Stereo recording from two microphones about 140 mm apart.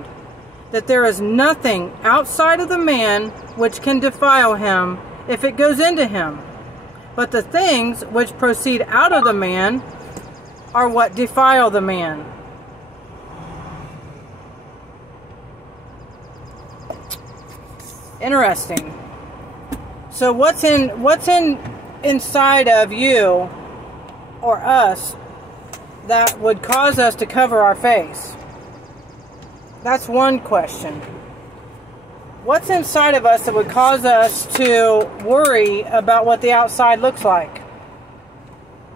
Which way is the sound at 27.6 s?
15° left (ahead or behind).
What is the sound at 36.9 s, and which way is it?
Speech, 10° left (ahead or behind).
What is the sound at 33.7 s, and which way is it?
Speech, 10° left (ahead or behind).